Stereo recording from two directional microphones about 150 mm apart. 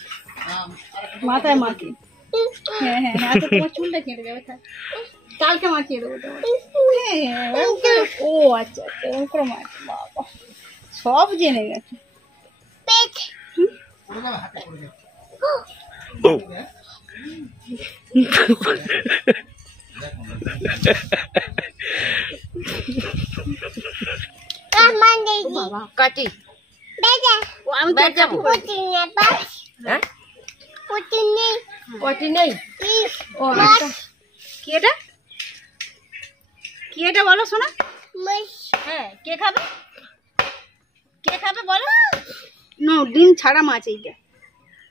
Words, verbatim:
মাথায় মাখিয়ে, হ্যাঁ হ্যাঁ হ্যাঁ, তোমার চুলটা কেটে যাবে, থাক কালকে মাখিয়ে দেবো তোমার। ও আচ্ছা আচ্ছা, এরকম করে মাখি, বাবা সব জেনে গেছে। কাটি আমি যাবো, পটি নেই। ও আচ্ছা, কি এটা কি এটা বলো শোনা? হ্যাঁ, কে খাবে কে খাবে বলো? নো, ডিম ছাড়া মাছ এইটা।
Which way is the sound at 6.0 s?
5° right (ahead or behind).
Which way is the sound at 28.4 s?
10° right (ahead or behind).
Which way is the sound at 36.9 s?
5° left (ahead or behind).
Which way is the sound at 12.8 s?
Centre (ahead or behind).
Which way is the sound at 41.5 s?
Centre (ahead or behind).